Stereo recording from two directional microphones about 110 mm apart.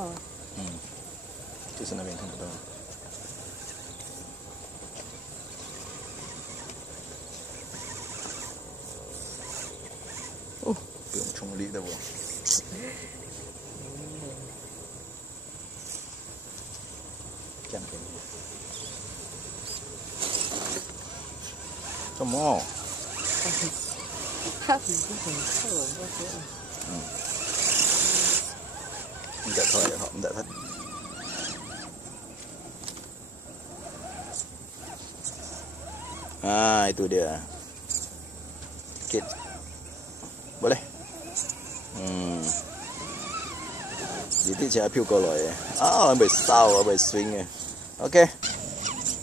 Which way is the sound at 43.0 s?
20° right (ahead or behind).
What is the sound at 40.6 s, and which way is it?
Speech, 20° left (ahead or behind).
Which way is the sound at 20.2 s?
55° right (ahead or behind).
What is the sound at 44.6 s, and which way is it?
Speech, 10° left (ahead or behind).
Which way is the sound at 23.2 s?
20° right (ahead or behind).